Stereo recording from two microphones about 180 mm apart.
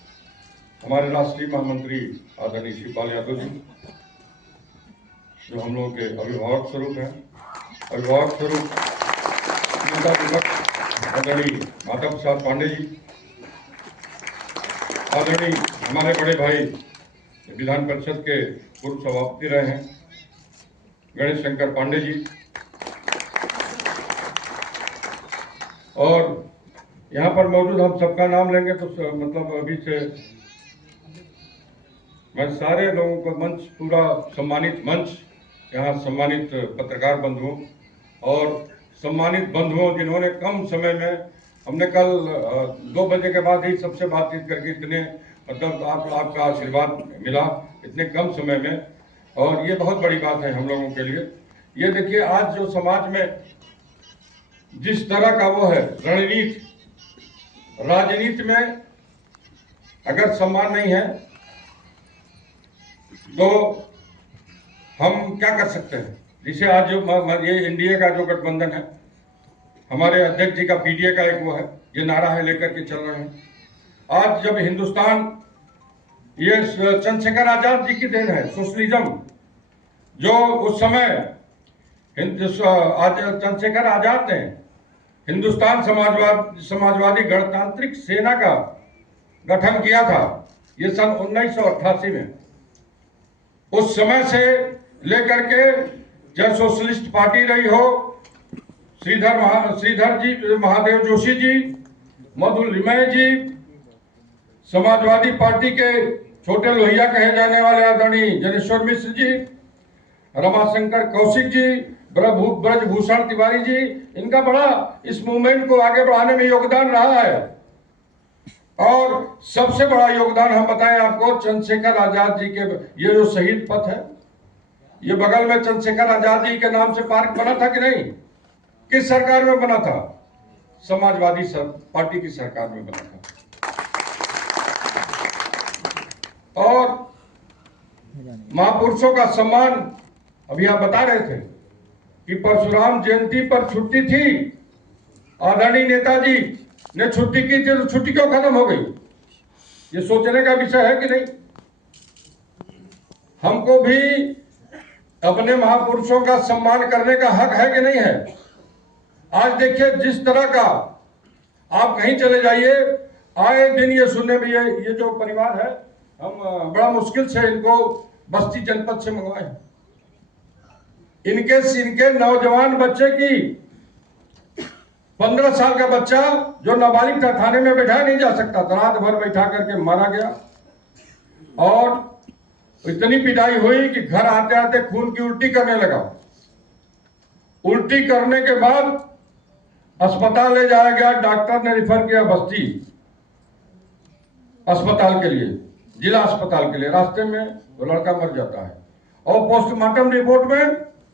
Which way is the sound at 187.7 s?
55° right (ahead or behind).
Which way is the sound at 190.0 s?
55° right (ahead or behind).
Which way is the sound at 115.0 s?
55° right (ahead or behind).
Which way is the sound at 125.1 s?
55° right (ahead or behind).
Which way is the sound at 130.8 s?
55° right (ahead or behind).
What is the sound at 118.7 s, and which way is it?
A man's voice, 50° right (ahead or behind).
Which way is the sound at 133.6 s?
25° left (ahead or behind).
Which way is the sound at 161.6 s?
55° right (ahead or behind).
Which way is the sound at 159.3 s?
55° right (ahead or behind).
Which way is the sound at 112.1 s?
55° right (ahead or behind).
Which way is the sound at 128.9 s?
55° right (ahead or behind).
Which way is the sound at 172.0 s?
50° right (ahead or behind).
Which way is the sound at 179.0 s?
50° right (ahead or behind).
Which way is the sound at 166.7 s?
55° right (ahead or behind).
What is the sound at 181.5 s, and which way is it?
A man's voice, 55° right (ahead or behind).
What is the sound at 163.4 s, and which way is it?
Speech, 55° right (ahead or behind).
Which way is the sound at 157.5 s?
55° right (ahead or behind).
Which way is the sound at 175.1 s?
55° right (ahead or behind).